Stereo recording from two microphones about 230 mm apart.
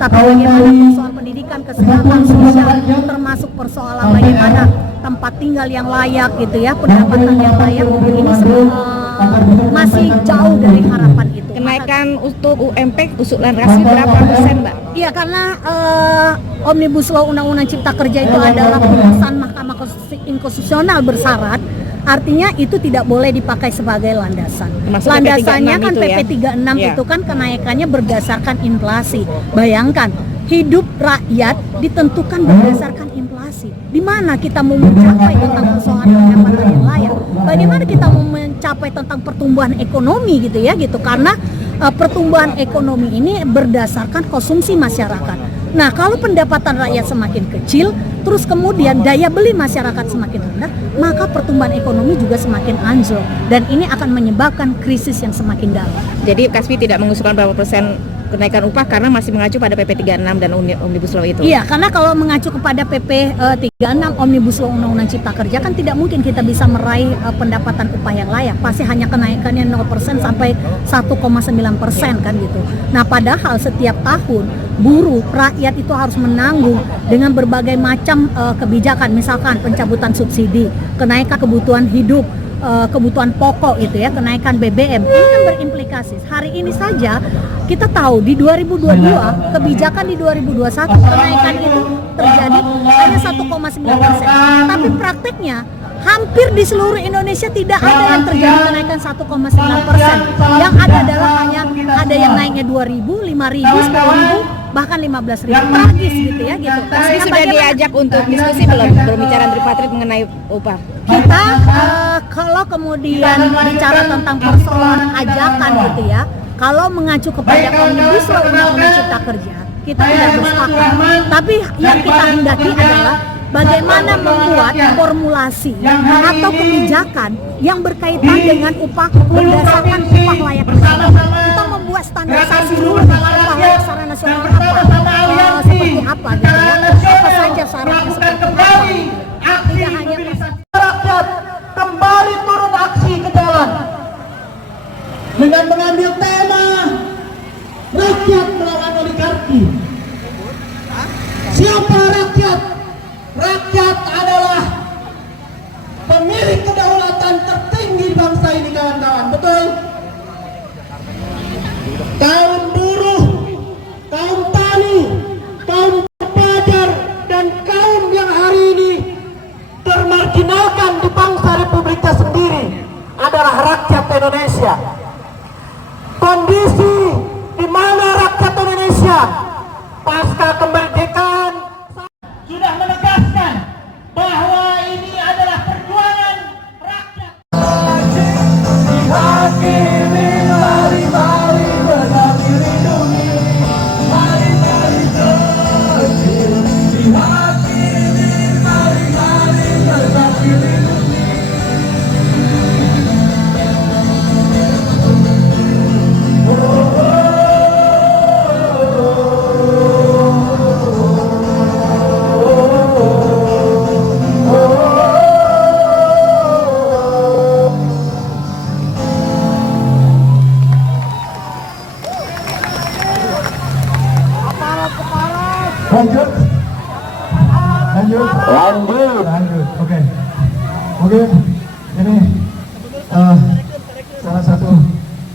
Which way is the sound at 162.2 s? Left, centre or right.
Right.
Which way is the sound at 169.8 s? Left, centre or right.
Right.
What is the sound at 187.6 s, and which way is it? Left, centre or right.
Music, centre.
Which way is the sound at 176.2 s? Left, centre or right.
Centre.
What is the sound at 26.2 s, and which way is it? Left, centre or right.
Speech, centre.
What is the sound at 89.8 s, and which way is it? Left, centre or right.
Speech, centre.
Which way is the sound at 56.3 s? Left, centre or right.
Left.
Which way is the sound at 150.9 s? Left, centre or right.
Right.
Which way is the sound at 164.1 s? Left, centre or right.
Right.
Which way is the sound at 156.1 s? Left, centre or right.
Right.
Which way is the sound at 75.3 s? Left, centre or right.
Centre.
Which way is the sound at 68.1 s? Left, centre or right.
Centre.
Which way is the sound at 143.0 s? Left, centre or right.
Centre.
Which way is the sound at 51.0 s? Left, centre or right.
Centre.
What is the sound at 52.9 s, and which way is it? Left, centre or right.
Speech, centre.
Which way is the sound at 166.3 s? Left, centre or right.
Right.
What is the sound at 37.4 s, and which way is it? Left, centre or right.
Speech, centre.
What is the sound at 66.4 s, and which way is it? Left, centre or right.
Speech, centre.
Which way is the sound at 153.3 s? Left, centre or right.
Right.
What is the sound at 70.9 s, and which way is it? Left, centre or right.
Speech, centre.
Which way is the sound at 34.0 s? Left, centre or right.
Centre.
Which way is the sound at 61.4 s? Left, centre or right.
Centre.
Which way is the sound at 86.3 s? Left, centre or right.
Centre.